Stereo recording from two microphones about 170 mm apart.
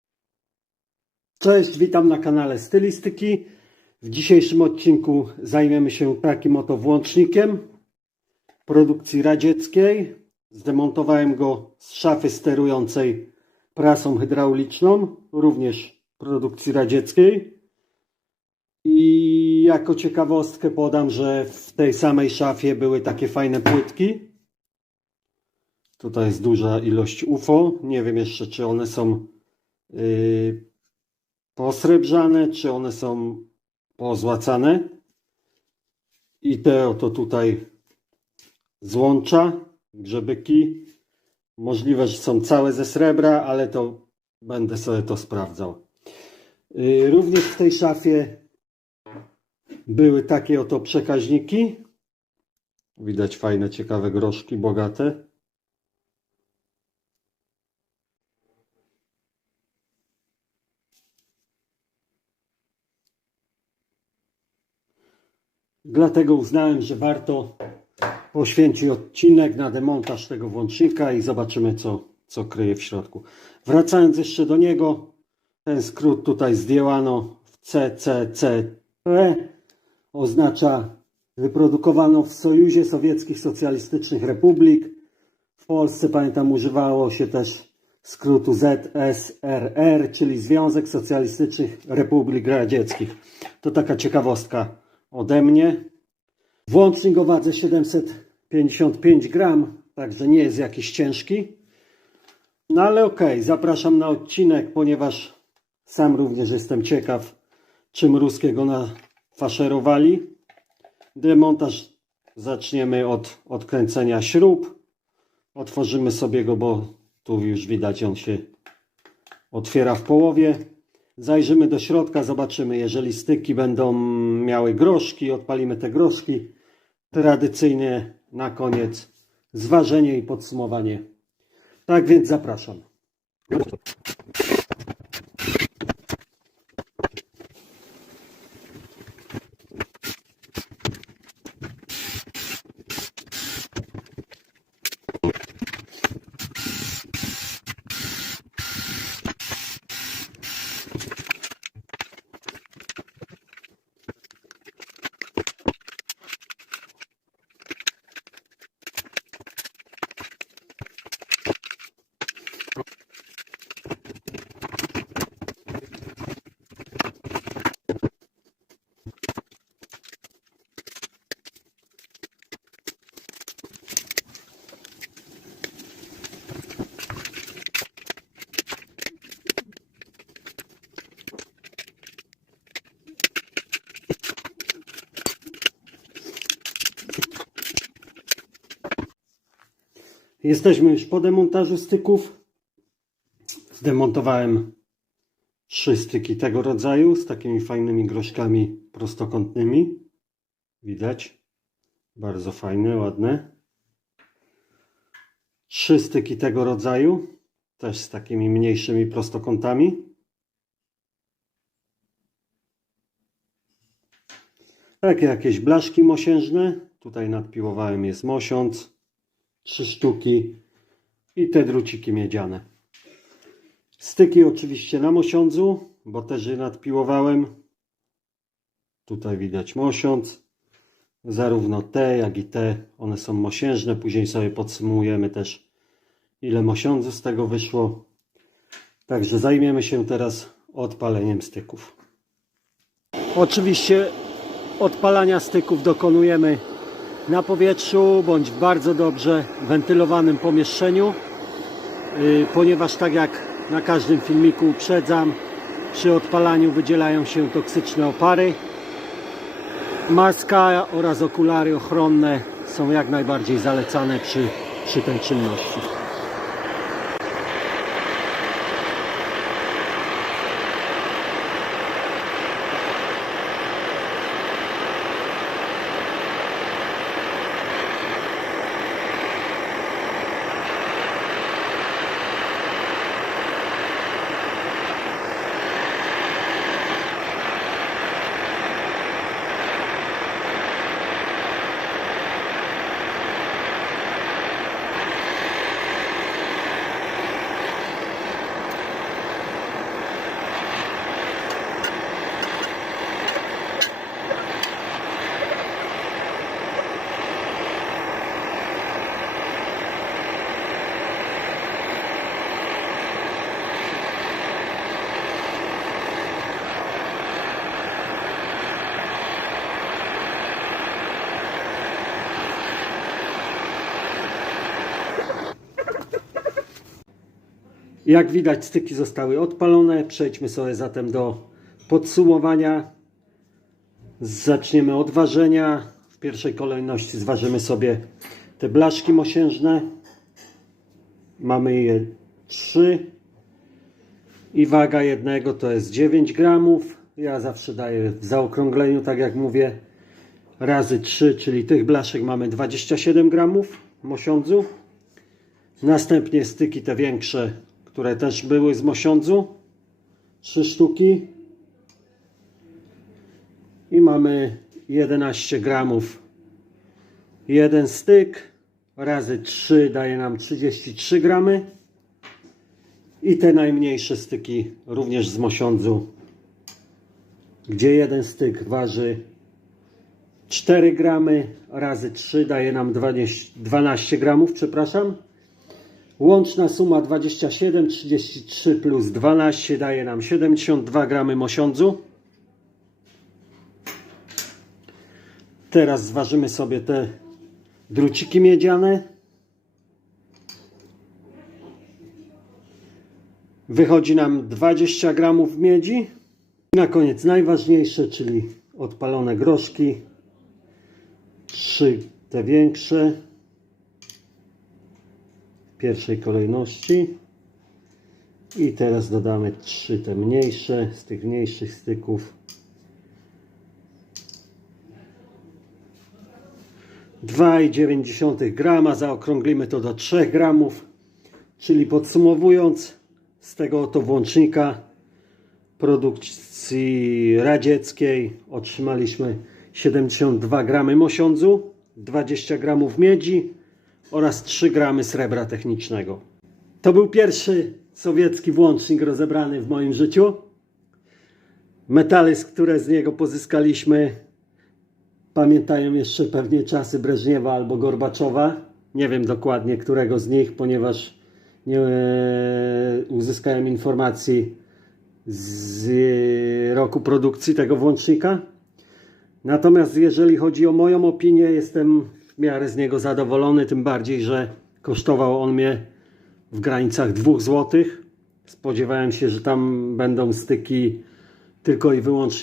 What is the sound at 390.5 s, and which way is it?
A man's voice, centre (ahead or behind).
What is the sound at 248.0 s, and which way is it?
Speech, 20° right (ahead or behind).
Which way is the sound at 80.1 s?
25° right (ahead or behind).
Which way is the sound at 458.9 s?
Centre (ahead or behind).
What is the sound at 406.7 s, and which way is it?
A man's voice, centre (ahead or behind).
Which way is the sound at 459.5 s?
10° right (ahead or behind).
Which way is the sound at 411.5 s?
20° right (ahead or behind).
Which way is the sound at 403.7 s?
Centre (ahead or behind).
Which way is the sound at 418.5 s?
20° right (ahead or behind).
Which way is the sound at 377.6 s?
20° right (ahead or behind).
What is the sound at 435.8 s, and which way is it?
Speech, 10° right (ahead or behind).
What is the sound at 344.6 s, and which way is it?
Speech, centre (ahead or behind).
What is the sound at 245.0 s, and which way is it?
Speech, 5° left (ahead or behind).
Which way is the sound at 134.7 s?
5° right (ahead or behind).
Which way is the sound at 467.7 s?
15° right (ahead or behind).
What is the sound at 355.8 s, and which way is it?
Speech, centre (ahead or behind).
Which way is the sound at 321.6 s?
10° right (ahead or behind).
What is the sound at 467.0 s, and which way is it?
A man's voice, centre (ahead or behind).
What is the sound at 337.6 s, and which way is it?
Speech, centre (ahead or behind).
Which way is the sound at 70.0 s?
Centre (ahead or behind).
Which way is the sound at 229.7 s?
5° right (ahead or behind).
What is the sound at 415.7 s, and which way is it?
Speech, 20° right (ahead or behind).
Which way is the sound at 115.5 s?
Centre (ahead or behind).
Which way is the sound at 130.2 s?
15° right (ahead or behind).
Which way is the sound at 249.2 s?
Centre (ahead or behind).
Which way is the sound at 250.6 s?
Centre (ahead or behind).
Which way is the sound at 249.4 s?
15° right (ahead or behind).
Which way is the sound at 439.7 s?
10° right (ahead or behind).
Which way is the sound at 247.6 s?
Centre (ahead or behind).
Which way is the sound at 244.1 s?
40° right (ahead or behind).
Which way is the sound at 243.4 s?
Centre (ahead or behind).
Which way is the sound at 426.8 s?
Centre (ahead or behind).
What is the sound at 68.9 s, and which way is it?
Speech, 35° right (ahead or behind).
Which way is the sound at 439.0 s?
25° right (ahead or behind).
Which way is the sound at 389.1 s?
5° right (ahead or behind).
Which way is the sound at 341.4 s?
15° right (ahead or behind).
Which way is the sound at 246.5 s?
25° right (ahead or behind).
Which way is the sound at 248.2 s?
Centre (ahead or behind).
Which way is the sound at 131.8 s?
Centre (ahead or behind).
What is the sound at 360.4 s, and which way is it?
Speech, 30° right (ahead or behind).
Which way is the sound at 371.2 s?
15° left (ahead or behind).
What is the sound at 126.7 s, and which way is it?
Speech, centre (ahead or behind).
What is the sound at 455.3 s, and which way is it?
Speech, 25° right (ahead or behind).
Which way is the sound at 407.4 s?
20° right (ahead or behind).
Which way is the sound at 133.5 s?
Centre (ahead or behind).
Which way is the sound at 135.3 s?
Centre (ahead or behind).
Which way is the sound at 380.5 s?
5° right (ahead or behind).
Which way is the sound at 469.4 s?
15° right (ahead or behind).